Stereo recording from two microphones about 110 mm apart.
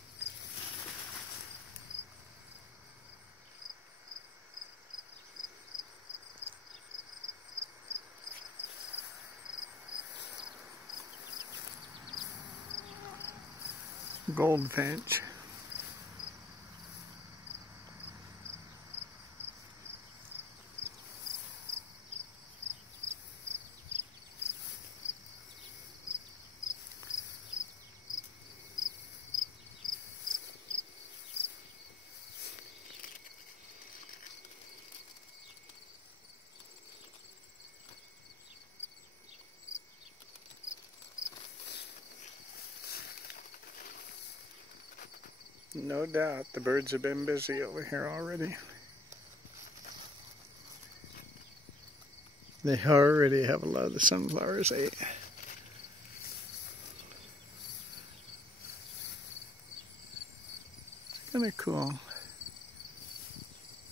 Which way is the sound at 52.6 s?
35° right (ahead or behind).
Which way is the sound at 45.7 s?
25° right (ahead or behind).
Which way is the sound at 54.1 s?
60° right (ahead or behind).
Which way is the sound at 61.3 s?
30° right (ahead or behind).